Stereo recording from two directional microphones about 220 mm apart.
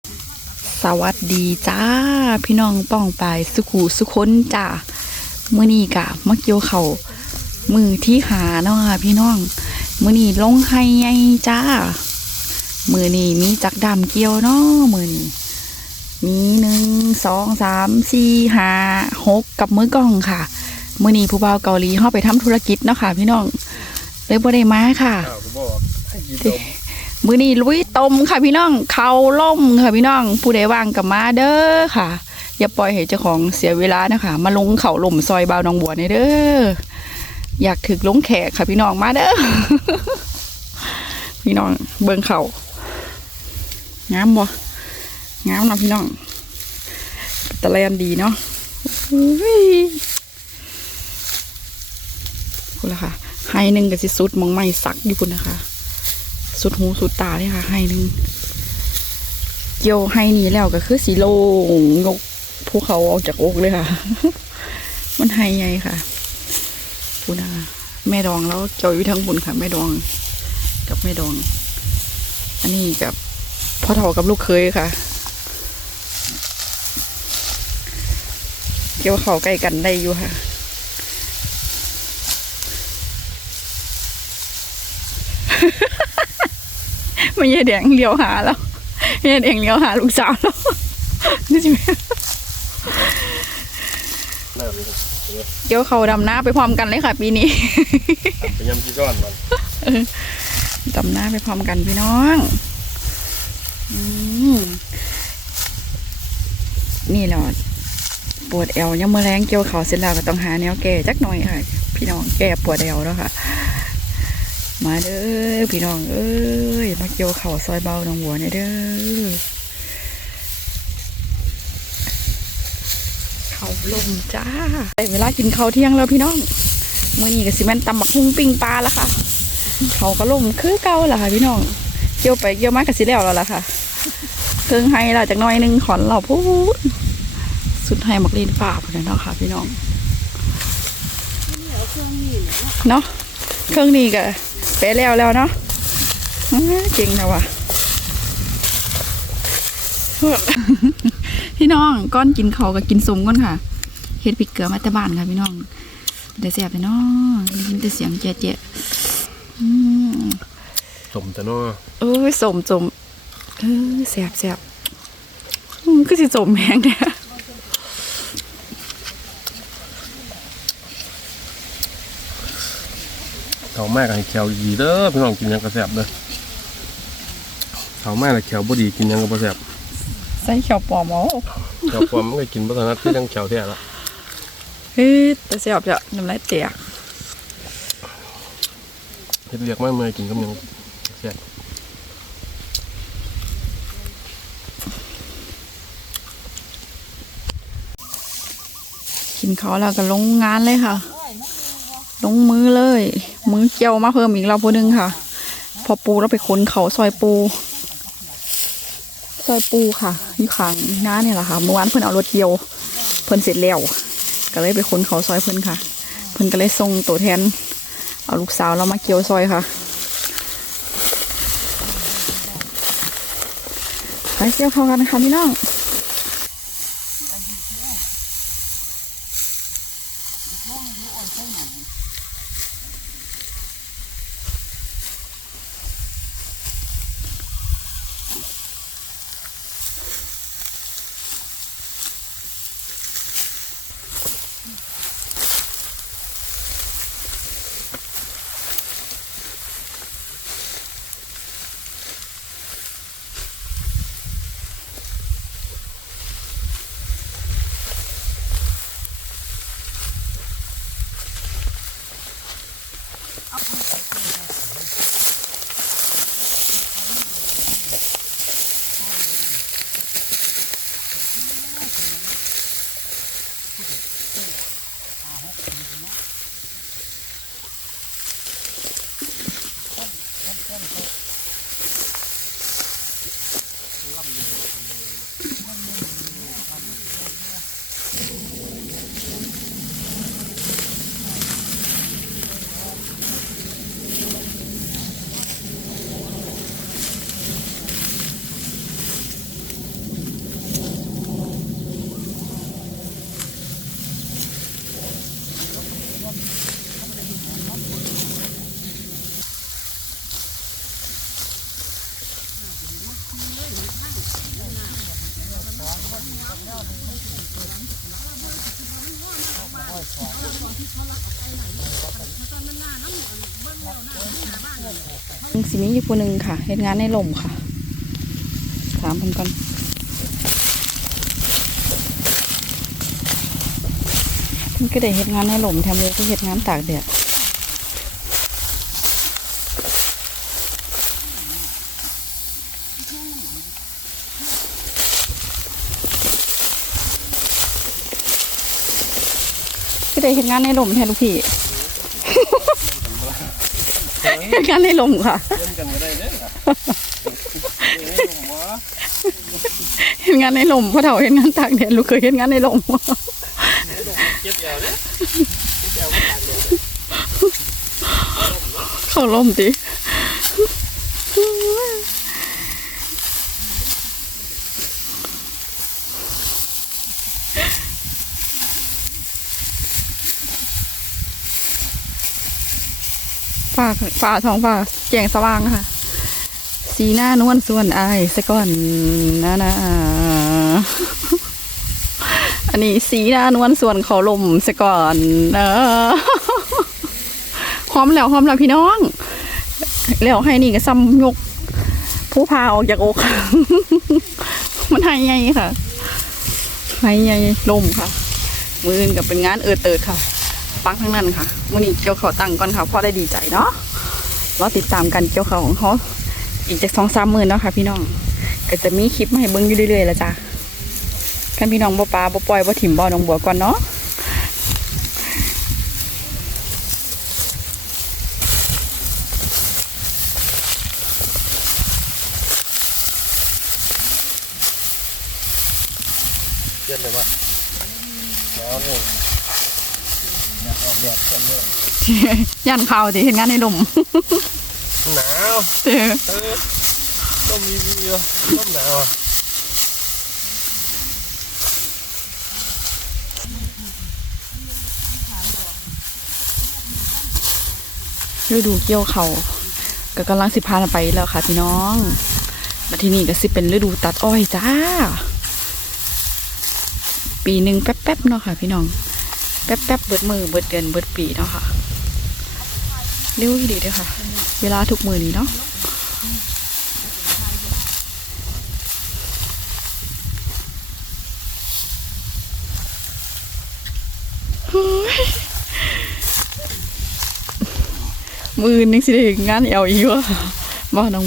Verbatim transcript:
สวัสดีจ้าพี่น้องป้องไปสุขุสุขนจ้ามื้อนี้กะมักเกี่ยวเข่ามือที่หาเนาะพี่น้องมื้อนี้ลงไห้ใหญ่จ้ามื้อนี้มีจักดำเกี่ยวเนาะมื้อนี้มีหนึ่งสองสามสี่ห้าหกกับมือกล้องค่ะมื้อนี้ผู้บ่าวเกาหลีเข้าไปทำธุรกิจเนาะค่ะพี่น้องเลยบ่ได้มาค่ะมื้อนี้ลุยต้มค่ะพี่น้องเขาล่มค่ะพี่น้องผู้ใดว่างกับมาเด้อค่ะอย่าปล่อยให้เจ้าของเสียเวลานะคะมาลงเขาล่มซอยบ่าวน้องบัวนี่เด้ออยากถึกลงแขกค่ะพี่น้องมาเด้อ พี่น้องเบิ่งเขางามบ่งามนะพี่น้องตะแลนดีเนาะพูดละค่ะให้หนึ่งกับสิสุดมองไม่สักอยู่พุ่นนะคะสุดหูสุดตาเลยค่ะให้หนึ่งเกี่ยวให้นี่แล้วก็คือสีโล่งยกภูเขาออกจากอกเลยค่ะ มันให้ไงค่ะพูดนะคะแม่ดองแล้วเกี่ยวอยู่ทั้งบุญค่ะแม่ดองกับแม่ดองอันนี้กับพ่อเฒ่ากับลูกเคยค่ะเกี่ยวเขาใกล้กันได้อยู่ค่ะไม่ใช่แดงเลี้ยวหาแล้วไม่ใช่แดงเลี้ยวหาลูกสาวแล้วนี่ใช่ไหมเกี่ยวเขาดำน้าไปพร้อมกันเลยค่ะปีนี้ไปยำจีก้อนมันดำน้าไปพร้อมกันพี่น้องนี่แหละปวดเอวยังเมื่อแรงเกี่ยวเขาเสร็จแล้วก็ต้องหาแนวแก่จักหน่อยค่ะพี่น้องแก่ปวดเอวแล้วค่ะมาเด้อพี่น้องเอ้ยมาเกี่ยวเขาซอยเบาน้องหัวเนี่ยเด้อเขาลงจ้าได้เวลากินข้าวเที่ยงแล้วพี่น้องเมื่อนี้ก็สิแม่นตำบักหุ่งปิ้งปลาแล้วค่ะเขาก็ลงคือเก่าล่ะค่ะพี่น้องเกี่ยวไปเกี่ยวมากับสิแล้วแล้วล่ะค่ะเครื่องไฮเราจากน้อยนึงขอนเราพูดสุดไฮมักลีนฝ่าพอดีเนาะค่ะพี่น้องเนาะเครื่องนี้ก็ไปแล้วแล้วเนาะเก่งนะวะพี่น้องก้อนกินเขากับกินสมก้อนค่ะเฮ็ดพริกเกลือมาแต่บ้านค่ะพี่น้องแต่แซ่บไปเนาะได้ยินแต่เสียงเจ๊ะเจ๊ะสมแต่เนาะเอ้ยสมสมเออแซ่บแซ่บก็สิสมแห้งเนี่ยเขาแม่กับแขวดีเด้อพี่น้องกินยังกระแสบเด้อเขาแม่กับแขวบ่ดีกินยังกระแสบใส่แขวปลอมเอาแขวปลอมไม่เคยกินเพราะฉะนั้นที่ยังแขวแท้ละเฮ้ยแต่แสบจะน้ำลายแตกเฮ็ดเรียกมากเมื่อกินก็ยังแสบกินเขาแล้วก็ลงงานเลยค่ะลงมือเลยมือเกี่ยวมาเพิ่มอีกเราผู้นึงค่ะพอปูเราไปค้นเขาซอยปูซอยปูค่ะอยู่ข้างหน้าเนี่ยแหละค่ะเมื่อวานเพิ่นเอารถเกี่ยวเพิ่นเสร็จแล้วก็เลยไปค้นเขาซอยเพิ่นค่ะเพิ่นก็เลยส่งตัวแทนเอาลูกสาวเรามาเกี่ยวซอยค่ะไปเกี่ยวเขากันนะคะพี่น้อง สิมีอยู่คนหนึ่งค่ะเฮ็ดงานในหล่มค่ะถามเพิ่นก่อนเพิ่นก็ได้เฮ็ดงานในหล่มแถมเลยก็เฮ็ดงานตากแดดก็ได้เฮ็ดงานในหล่มแทนลูกพี่งานในลมค่ะเห็นงานในลมพ่อเฒ่าเห็นงานตากแดดลูกเคยเห็นงานในลมเขาลมดิฝ่าฝ่าท้องฝ่าแจ่งสว่างค่ะสีหน้านวลส่วนอายสะก่อนนะนะอันนี้สีหน้านวลส่วนเขาลมสะก่อนนะหอมแล้วหอมแล้วพี่น้องแล้วให้นี่ก็ซ้ำยกผู้พาออกจากอกมันให้ไงค่ะให้ไงลมค่ะมืออื่นกับเป็นงานเอิดเติดค่ะปังทั้งนั้นค่ะวันนี้เกี่ยวเขาตังก่อนค่ะพ่อได้ดีใจเนาะเราติดตามกันเกี่ยวเขาของเขาอีกจากสองสามหมื่นเนาะค่ะพี่น้องก็จะมีคลิปมาให้เบิ้งอยู่เรื่อยๆแล้วจ้ะกันพี่น้องบ่ปลาบ่ปล่อยบ่ถิ่มบ่น้องบัวก่อนเนาะเย็นเลยว่าแล้วนี่ยันข่าวดิเห็นงานในลมหนาวเจ้ต้มมีวิวต้มหนาวฤดูเกี่ยวเขาก็กำลังสิพาไปแล้วค่ะพี่น้องมาที่นี่ก็สิเป็นฤดูตัดอ้อยจ้าปีหนึ่งแป๊บๆเนาะค่ะพี่น้องแป๊บแป๊บเบิดมือเบิดเดือนเบิดปีเนาะค่ะเร็วดีเลยค่ะเวลาทุกมือนี้เนาะมือนึงสิได้งานเอวอีกวะบ้าน้อง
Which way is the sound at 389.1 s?
5° left (ahead or behind).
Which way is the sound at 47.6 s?
Centre (ahead or behind).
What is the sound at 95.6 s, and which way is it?
Speech, 5° right (ahead or behind).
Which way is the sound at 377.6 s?
Centre (ahead or behind).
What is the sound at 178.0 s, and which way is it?
Speech, 10° left (ahead or behind).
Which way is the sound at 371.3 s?
Centre (ahead or behind).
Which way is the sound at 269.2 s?
45° right (ahead or behind).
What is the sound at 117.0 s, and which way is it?
Speech, 5° left (ahead or behind).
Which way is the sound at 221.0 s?
10° left (ahead or behind).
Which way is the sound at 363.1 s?
10° left (ahead or behind).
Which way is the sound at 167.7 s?
Centre (ahead or behind).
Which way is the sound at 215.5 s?
5° left (ahead or behind).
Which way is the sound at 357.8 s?
Centre (ahead or behind).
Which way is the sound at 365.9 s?
Centre (ahead or behind).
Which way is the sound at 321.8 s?
20° left (ahead or behind).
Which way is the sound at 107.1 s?
Centre (ahead or behind).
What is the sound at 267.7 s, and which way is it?
Clip-clop, 35° right (ahead or behind).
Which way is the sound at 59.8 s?
10° left (ahead or behind).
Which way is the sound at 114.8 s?
Centre (ahead or behind).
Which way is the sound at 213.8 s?
35° left (ahead or behind).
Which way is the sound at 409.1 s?
Centre (ahead or behind).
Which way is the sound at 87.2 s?
5° left (ahead or behind).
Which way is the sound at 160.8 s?
5° left (ahead or behind).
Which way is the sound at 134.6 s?
Centre (ahead or behind).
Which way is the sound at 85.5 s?
Centre (ahead or behind).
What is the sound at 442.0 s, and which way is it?
Speech, centre (ahead or behind).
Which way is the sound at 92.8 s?
10° left (ahead or behind).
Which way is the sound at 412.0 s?
Centre (ahead or behind).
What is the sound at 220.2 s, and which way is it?
Pigeon, centre (ahead or behind).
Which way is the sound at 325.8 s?
Centre (ahead or behind).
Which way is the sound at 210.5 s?
5° left (ahead or behind).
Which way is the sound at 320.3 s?
50° right (ahead or behind).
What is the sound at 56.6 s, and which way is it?
Speech, centre (ahead or behind).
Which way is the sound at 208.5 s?
35° left (ahead or behind).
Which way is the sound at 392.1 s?
Centre (ahead or behind).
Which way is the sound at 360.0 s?
Centre (ahead or behind).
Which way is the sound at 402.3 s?
10° left (ahead or behind).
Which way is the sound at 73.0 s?
Centre (ahead or behind).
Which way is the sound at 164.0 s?
5° left (ahead or behind).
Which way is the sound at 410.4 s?
5° left (ahead or behind).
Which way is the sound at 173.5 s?
5° left (ahead or behind).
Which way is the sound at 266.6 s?
30° right (ahead or behind).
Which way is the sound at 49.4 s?
Centre (ahead or behind).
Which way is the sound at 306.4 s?
5° right (ahead or behind).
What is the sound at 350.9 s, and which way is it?
Speech, 5° left (ahead or behind).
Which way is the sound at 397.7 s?
Centre (ahead or behind).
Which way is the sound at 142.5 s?
Centre (ahead or behind).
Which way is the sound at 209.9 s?
15° left (ahead or behind).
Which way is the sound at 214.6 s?
5° left (ahead or behind).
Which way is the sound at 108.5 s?
5° left (ahead or behind).